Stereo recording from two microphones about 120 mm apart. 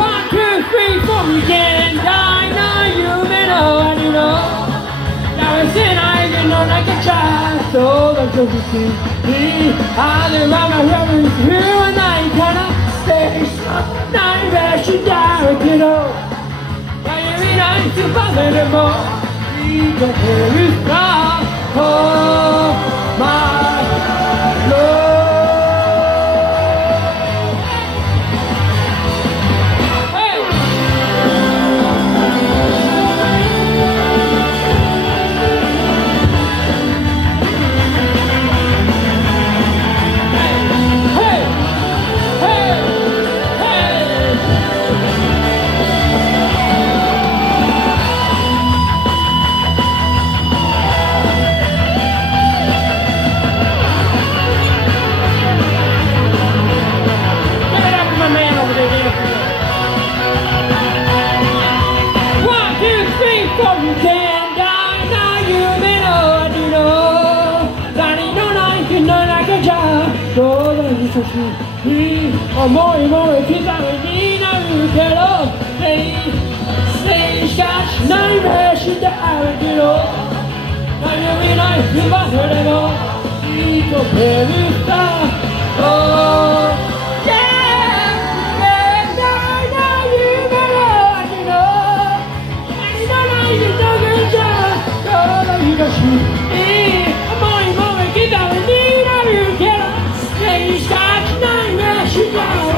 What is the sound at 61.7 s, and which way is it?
Music, 50° left (ahead or behind).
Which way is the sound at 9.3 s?
35° left (ahead or behind).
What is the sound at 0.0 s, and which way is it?
Music, 45° left (ahead or behind).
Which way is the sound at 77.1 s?
50° left (ahead or behind).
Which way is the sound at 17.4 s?
40° left (ahead or behind).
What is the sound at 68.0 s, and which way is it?
Music, 55° left (ahead or behind).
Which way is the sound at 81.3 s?
50° left (ahead or behind).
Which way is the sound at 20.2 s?
35° left (ahead or behind).